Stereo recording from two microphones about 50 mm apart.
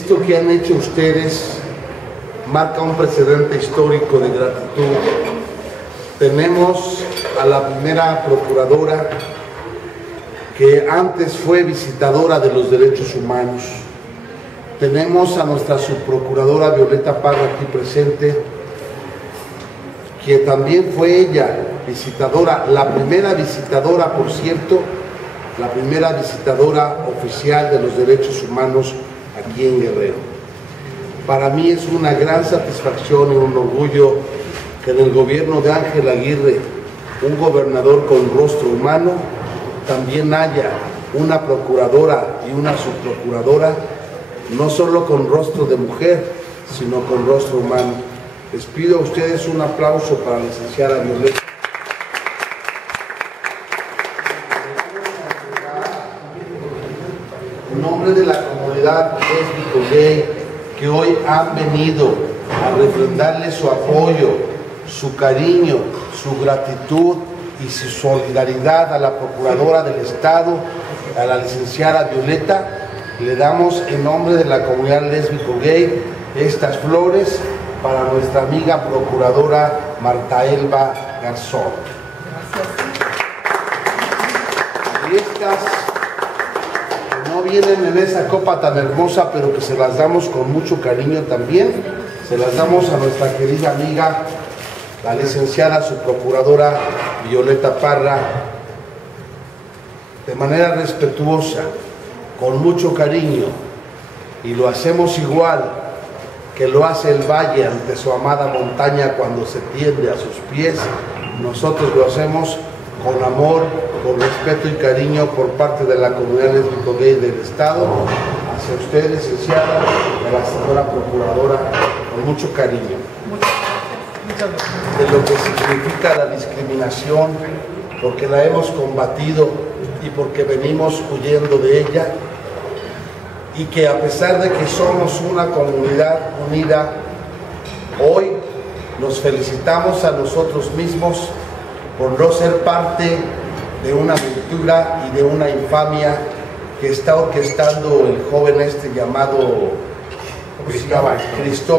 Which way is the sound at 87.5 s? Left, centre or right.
Centre.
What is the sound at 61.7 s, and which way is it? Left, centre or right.
A man's voice, centre.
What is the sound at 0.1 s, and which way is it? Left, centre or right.
A man's voice, right.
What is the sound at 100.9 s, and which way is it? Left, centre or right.
A man's voice, centre.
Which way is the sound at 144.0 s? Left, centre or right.
Centre.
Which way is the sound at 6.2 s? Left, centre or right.
Right.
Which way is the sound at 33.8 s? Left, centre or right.
Right.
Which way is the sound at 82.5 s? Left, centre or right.
Centre.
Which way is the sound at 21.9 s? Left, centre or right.
Centre.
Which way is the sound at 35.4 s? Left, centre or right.
Right.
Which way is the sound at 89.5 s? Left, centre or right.
Centre.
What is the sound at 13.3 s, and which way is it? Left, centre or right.
A man's voice, right.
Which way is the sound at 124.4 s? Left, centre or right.
Centre.